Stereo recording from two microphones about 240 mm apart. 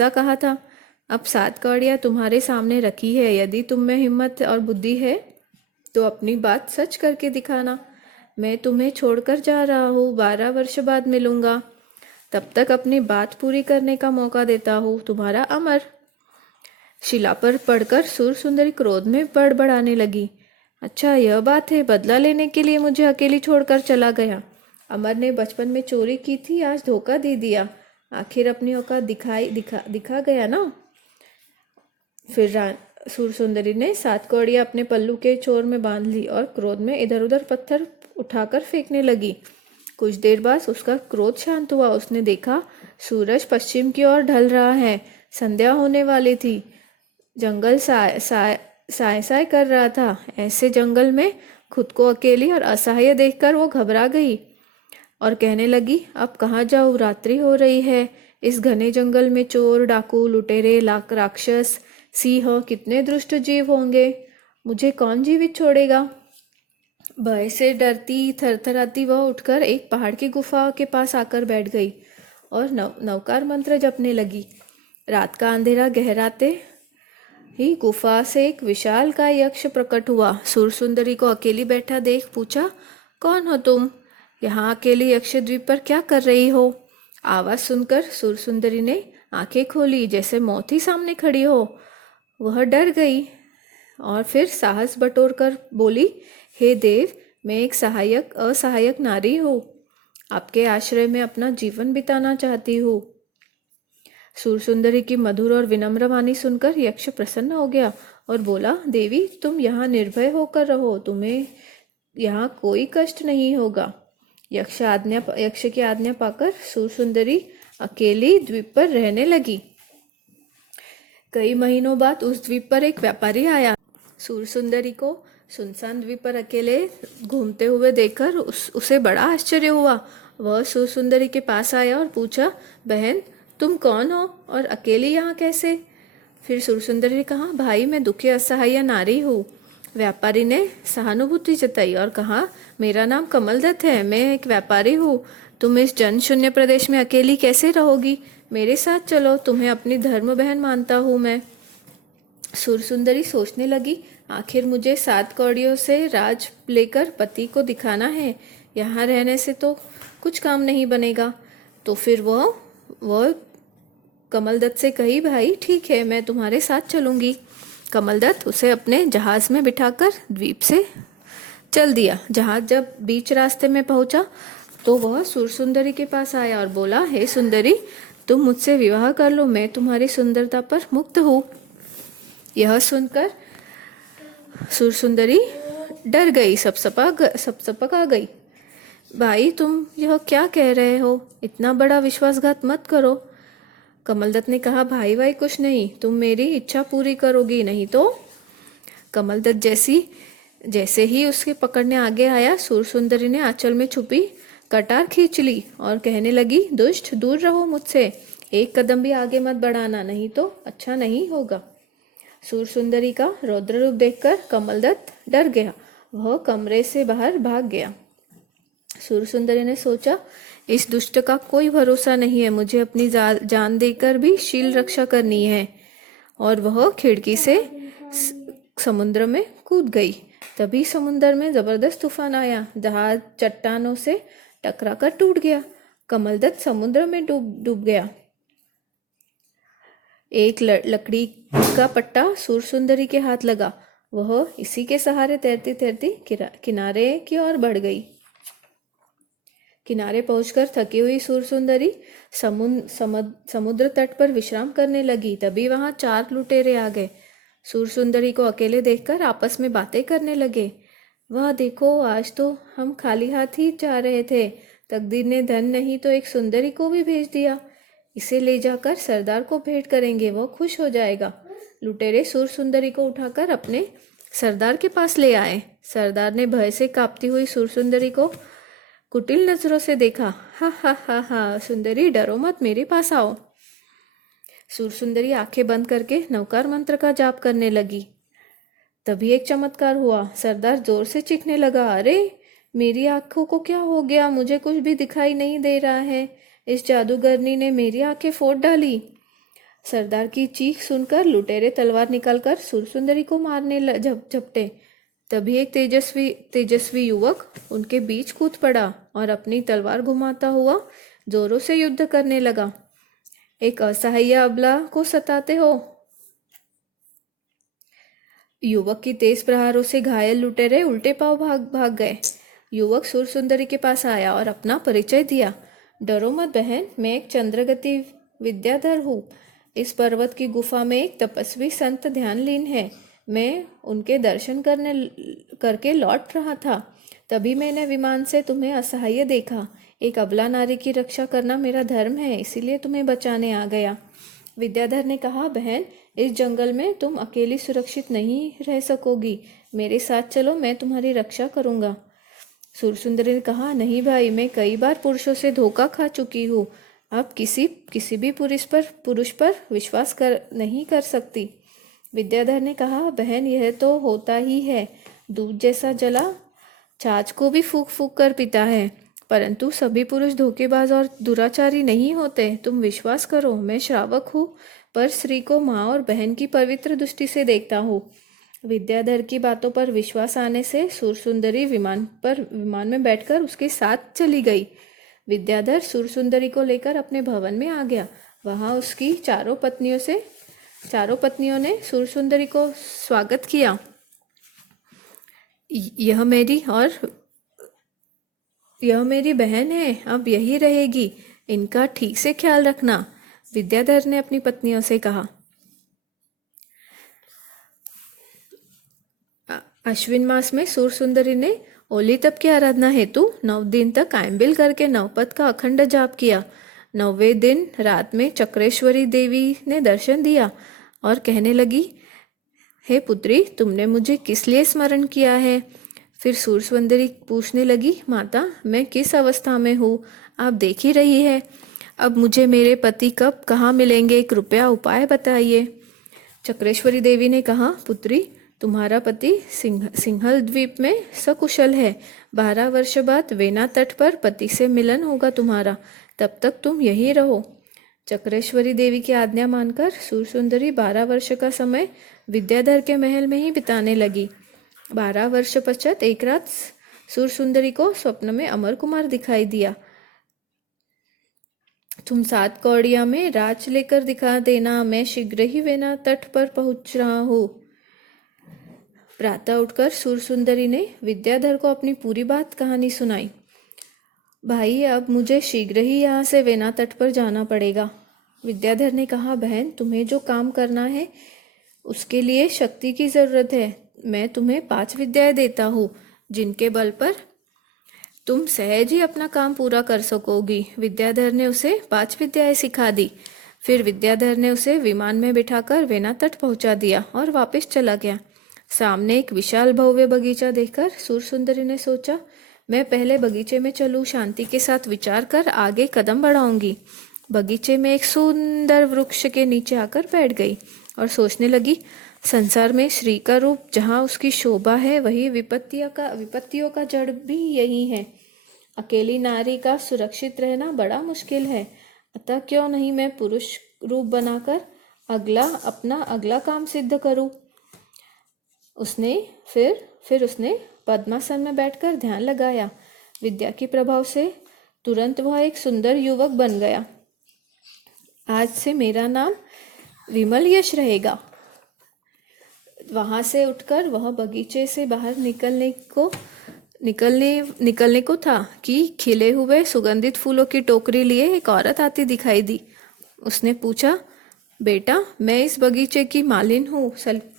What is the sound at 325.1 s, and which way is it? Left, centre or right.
A woman's voice, right.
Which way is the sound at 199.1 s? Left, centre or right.
Right.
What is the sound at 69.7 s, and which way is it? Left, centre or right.
Speech, right.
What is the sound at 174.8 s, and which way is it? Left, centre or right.
Speech, centre.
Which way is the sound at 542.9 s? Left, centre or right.
Right.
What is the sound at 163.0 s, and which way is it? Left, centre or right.
Speech, right.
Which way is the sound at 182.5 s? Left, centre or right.
Right.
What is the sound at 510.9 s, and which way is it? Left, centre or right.
A woman's voice, right.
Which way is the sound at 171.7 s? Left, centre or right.
Right.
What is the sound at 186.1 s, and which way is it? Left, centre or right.
A woman's voice, right.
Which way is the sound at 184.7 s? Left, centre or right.
Right.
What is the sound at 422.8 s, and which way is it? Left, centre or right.
A woman's voice, right.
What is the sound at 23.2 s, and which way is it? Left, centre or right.
A woman's voice, right.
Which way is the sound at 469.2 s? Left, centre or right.
Right.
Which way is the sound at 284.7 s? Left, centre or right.
Right.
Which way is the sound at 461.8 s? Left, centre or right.
Right.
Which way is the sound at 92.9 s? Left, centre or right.
Right.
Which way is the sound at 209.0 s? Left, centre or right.
Right.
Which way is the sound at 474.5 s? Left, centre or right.
Right.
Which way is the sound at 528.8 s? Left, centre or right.
Right.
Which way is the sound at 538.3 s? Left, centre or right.
Right.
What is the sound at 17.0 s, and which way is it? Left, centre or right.
Speech, right.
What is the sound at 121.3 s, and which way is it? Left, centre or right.
A woman's voice, right.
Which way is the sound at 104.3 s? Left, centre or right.
Right.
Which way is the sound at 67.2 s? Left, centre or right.
Right.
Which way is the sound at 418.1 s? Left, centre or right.
Right.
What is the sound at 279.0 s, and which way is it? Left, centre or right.
Speech, right.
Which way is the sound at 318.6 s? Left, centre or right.
Right.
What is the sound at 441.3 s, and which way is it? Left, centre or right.
Speech, right.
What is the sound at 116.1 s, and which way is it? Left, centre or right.
Speech, right.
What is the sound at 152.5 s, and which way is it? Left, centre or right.
Speech, right.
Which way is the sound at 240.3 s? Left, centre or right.
Right.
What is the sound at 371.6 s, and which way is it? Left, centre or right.
Speech, right.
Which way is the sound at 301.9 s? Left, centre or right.
Right.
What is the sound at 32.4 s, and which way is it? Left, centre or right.
A woman's voice, right.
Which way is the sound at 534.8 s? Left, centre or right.
Right.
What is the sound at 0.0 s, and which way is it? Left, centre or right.
A woman's voice, right.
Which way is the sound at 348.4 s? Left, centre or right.
Right.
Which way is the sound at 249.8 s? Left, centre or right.
Right.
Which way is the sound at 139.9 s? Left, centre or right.
Right.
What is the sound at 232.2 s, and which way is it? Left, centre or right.
Speech, right.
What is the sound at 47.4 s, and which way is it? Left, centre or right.
A woman's voice, right.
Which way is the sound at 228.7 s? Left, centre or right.
Right.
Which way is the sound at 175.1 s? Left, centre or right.
Right.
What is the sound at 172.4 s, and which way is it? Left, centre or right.
A woman's voice, right.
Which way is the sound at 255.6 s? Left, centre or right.
Right.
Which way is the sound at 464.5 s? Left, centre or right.
Right.